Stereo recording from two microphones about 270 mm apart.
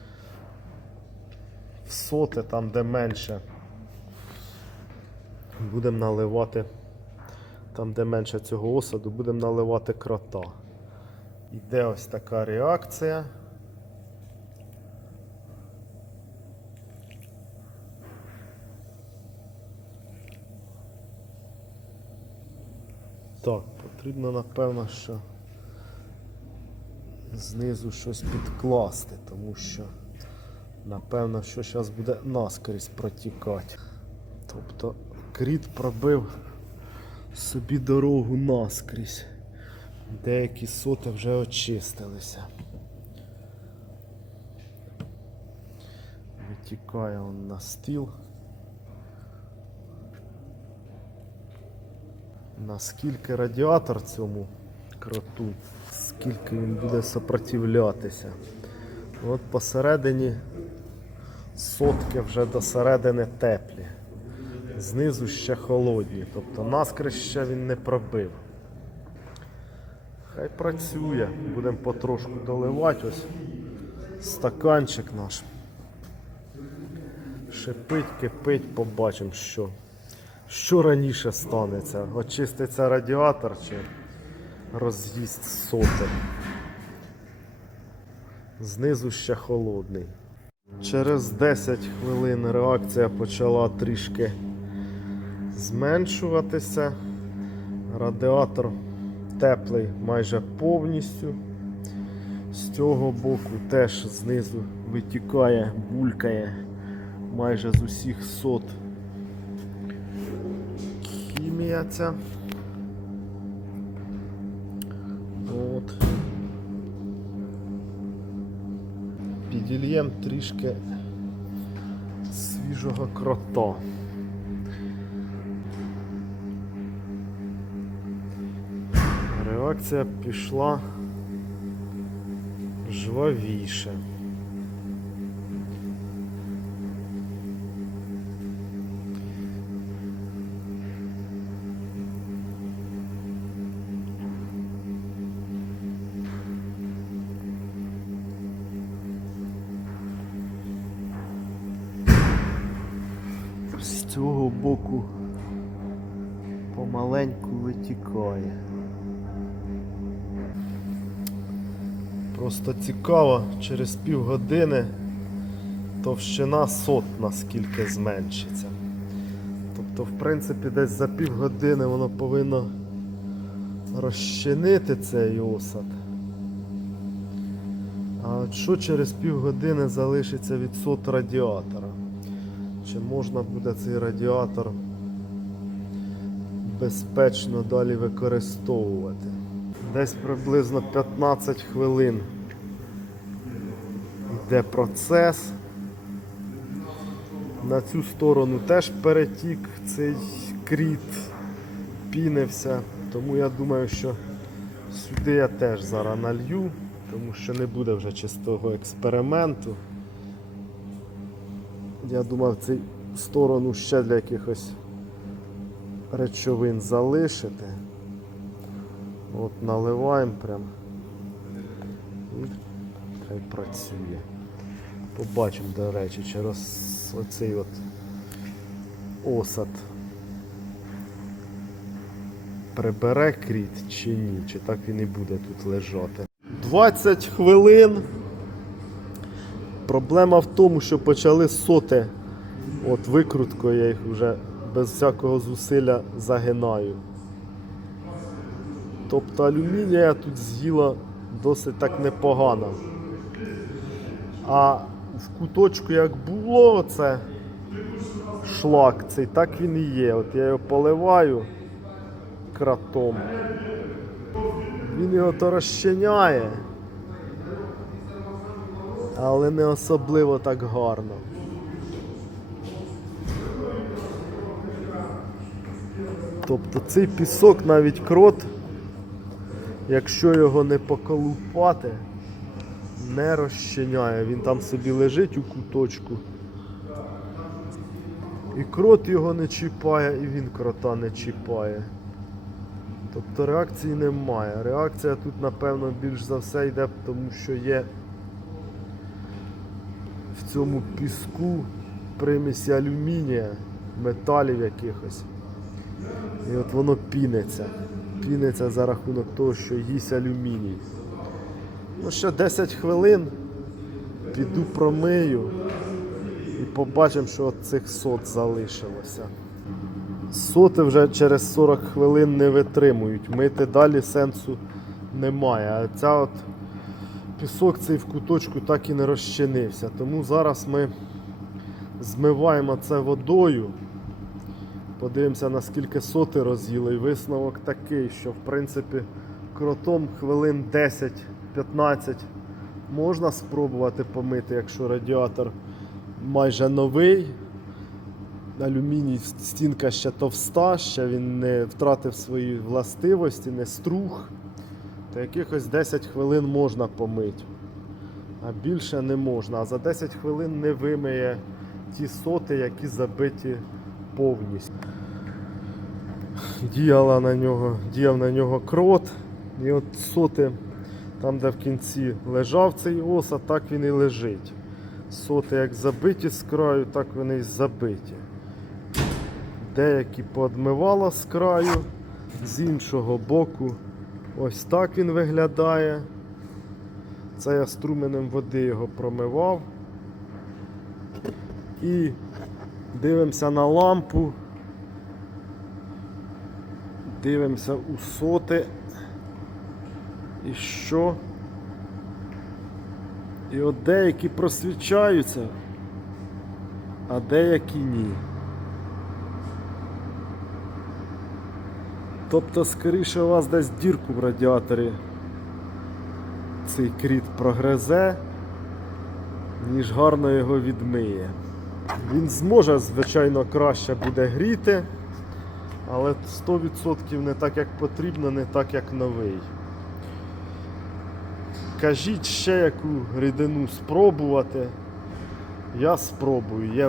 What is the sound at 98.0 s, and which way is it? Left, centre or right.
Speech, centre.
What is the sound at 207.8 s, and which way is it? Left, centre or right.
A man's voice, right.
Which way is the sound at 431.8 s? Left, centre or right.
Centre.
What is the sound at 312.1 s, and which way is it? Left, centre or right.
A man's voice, centre.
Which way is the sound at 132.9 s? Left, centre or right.
Centre.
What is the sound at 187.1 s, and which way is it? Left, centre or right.
A man's voice, centre.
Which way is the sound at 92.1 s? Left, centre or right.
Centre.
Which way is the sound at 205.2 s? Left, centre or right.
Centre.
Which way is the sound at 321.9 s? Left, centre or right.
Centre.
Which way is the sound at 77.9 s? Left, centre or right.
Centre.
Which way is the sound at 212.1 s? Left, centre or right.
Centre.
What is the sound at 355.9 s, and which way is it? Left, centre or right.
Speech, centre.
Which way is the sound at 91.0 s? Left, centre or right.
Centre.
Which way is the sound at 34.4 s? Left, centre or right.
Centre.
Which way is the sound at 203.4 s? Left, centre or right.
Centre.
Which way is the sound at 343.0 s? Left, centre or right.
Centre.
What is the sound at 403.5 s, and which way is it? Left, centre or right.
Speech, centre.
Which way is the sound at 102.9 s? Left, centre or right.
Centre.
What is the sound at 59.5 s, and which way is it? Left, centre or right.
Speech, centre.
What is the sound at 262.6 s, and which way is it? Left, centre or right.
Speech, centre.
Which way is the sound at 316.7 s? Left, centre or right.
Centre.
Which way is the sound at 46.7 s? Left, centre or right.
Centre.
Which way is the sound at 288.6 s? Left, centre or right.
Centre.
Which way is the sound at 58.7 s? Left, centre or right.
Centre.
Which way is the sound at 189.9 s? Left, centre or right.
Centre.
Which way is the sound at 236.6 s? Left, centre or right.
Centre.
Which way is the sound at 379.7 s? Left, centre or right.
Centre.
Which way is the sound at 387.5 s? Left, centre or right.
Centre.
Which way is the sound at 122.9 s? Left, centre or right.
Centre.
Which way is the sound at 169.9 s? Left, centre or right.
Centre.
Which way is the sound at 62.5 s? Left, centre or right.
Centre.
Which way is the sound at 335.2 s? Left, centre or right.
Centre.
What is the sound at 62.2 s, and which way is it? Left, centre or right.
Speech, centre.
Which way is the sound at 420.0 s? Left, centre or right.
Centre.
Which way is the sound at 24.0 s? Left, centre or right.
Right.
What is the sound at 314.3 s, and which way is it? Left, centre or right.
A man's voice, centre.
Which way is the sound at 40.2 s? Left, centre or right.
Right.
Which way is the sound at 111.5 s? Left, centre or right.
Centre.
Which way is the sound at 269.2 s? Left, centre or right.
Centre.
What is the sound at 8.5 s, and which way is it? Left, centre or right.
A man's voice, centre.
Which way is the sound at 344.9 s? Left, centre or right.
Right.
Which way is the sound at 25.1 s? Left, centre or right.
Centre.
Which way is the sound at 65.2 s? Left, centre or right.
Centre.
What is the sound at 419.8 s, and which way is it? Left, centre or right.
Speech, centre.